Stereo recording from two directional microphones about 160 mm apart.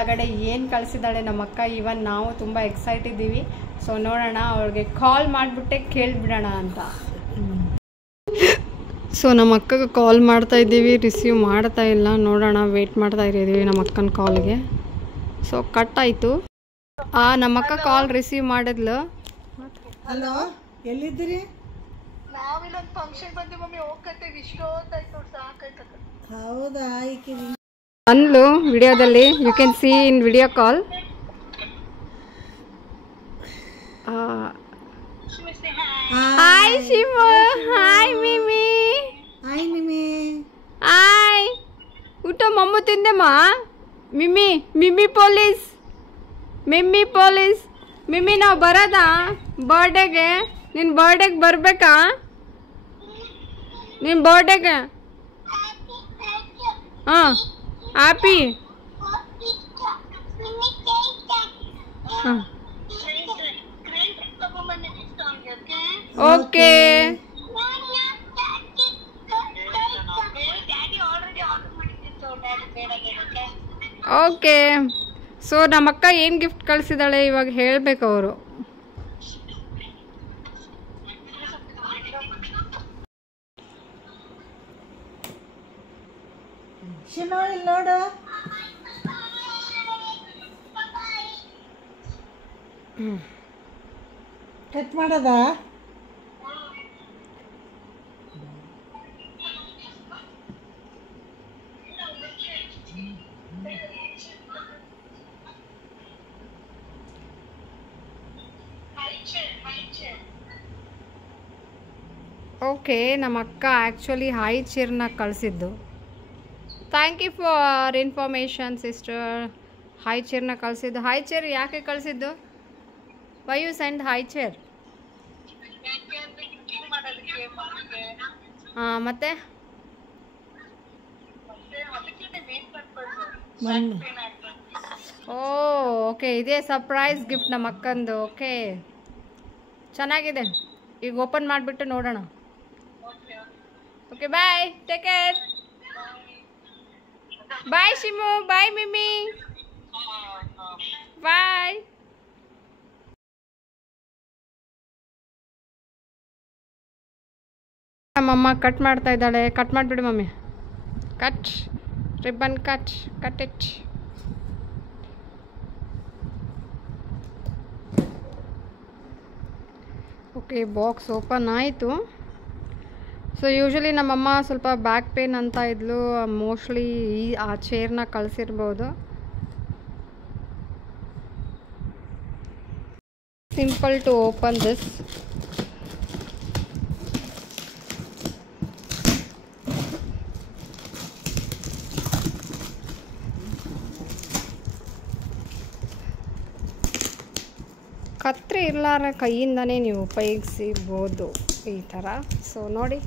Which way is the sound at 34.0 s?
20° left (ahead or behind).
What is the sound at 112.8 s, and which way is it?
A woman's voice, 5° right (ahead or behind).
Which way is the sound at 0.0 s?
15° left (ahead or behind).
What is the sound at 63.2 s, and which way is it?
Vehicle, 40° right (ahead or behind).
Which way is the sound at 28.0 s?
10° left (ahead or behind).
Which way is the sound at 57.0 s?
5° left (ahead or behind).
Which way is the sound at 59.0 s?
40° right (ahead or behind).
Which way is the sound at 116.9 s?
5° right (ahead or behind).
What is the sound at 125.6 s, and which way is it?
Vehicle, 5° right (ahead or behind).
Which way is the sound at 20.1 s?
90° right.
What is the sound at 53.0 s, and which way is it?
Bird, 45° right (ahead or behind).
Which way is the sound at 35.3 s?
30° right (ahead or behind).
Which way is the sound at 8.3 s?
5° right (ahead or behind).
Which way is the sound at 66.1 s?
10° left (ahead or behind).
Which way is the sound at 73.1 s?
40° right (ahead or behind).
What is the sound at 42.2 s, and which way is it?
A woman's voice, 5° left (ahead or behind).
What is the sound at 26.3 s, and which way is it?
Speech, 55° right (ahead or behind).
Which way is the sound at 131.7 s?
10° right (ahead or behind).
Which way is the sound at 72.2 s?
40° right (ahead or behind).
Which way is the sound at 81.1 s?
50° right (ahead or behind).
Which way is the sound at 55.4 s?
45° right (ahead or behind).